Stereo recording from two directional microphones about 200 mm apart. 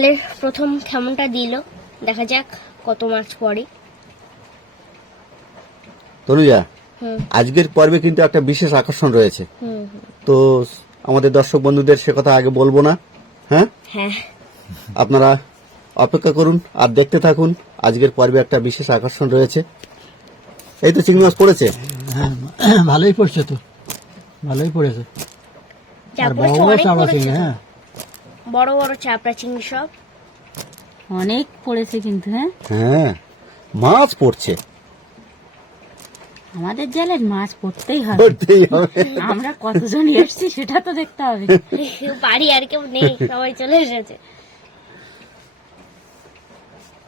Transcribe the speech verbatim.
প্রথম কেমনটা দিল দেখা যাক কত মাস পরে। তনুজা, আজকের পর্বে কিন্তু একটা বিশেষ আকর্ষণ রয়েছে, তো আমাদের দর্শক বন্ধুদের সে কথা আগে বলবো না। হ্যাঁ হ্যাঁ, আপনারা অপেক্ষা করুন আর দেখতে থাকুন। আজকের পর্বে একটা বিশেষ আকর্ষণ রয়েছে। এই তো চিংড়ি মাছ পড়েছে, ভালোই পড়ছে, তো ভালোই পড়েছে। আর বড় বড় চাপড়া চিংড়ি, হ্যাঁ বড় বড় চাপড়া চিংড়ি সব অনেক পড়েছে কিন্তু। হ্যাঁ হ্যাঁ, মাছ পড়ছে, আমাদের জালের মাছ পড়তেই হবে, পড়তেই হবে। আমরা কতজন এসেছি সেটা তো দেখতে হবে। বাড়ি আর কেউ নেই, সবাই চলে এসেছে।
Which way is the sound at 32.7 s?
20° right (ahead or behind).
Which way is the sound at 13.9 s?
25° left (ahead or behind).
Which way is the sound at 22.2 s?
20° left (ahead or behind).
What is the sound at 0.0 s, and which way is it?
A woman's voice, 15° left (ahead or behind).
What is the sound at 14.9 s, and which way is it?
A man's voice, 20° right (ahead or behind).